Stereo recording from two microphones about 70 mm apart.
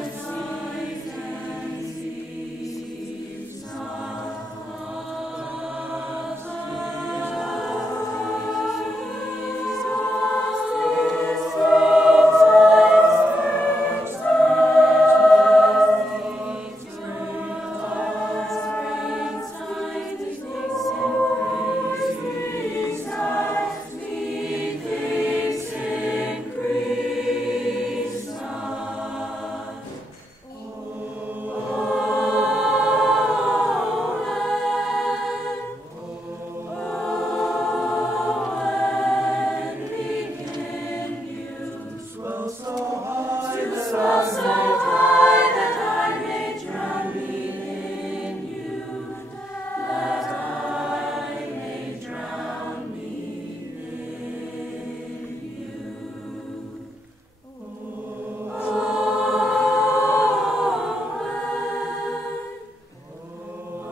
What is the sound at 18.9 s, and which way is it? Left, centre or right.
Music, centre.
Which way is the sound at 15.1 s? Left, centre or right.
Centre.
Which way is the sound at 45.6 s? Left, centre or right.
Centre.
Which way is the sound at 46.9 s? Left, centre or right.
Right.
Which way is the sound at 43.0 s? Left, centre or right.
Right.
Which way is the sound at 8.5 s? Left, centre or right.
Centre.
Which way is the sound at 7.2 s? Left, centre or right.
Centre.